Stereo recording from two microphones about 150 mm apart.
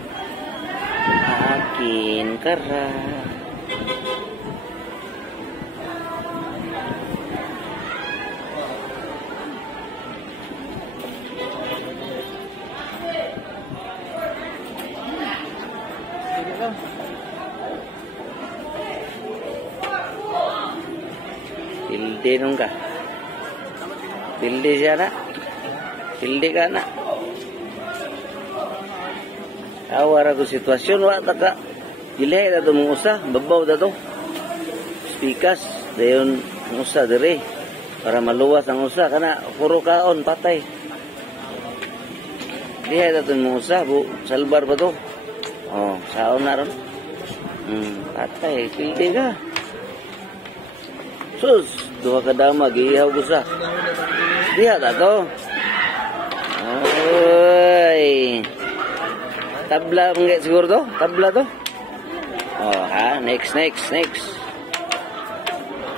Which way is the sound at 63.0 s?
5° right (ahead or behind).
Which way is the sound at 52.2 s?
25° right (ahead or behind).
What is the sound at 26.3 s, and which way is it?
Speech, 15° right (ahead or behind).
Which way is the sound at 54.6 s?
15° right (ahead or behind).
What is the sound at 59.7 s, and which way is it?
A man's voice, 10° right (ahead or behind).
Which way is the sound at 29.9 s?
10° right (ahead or behind).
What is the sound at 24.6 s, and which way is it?
Speech, 15° right (ahead or behind).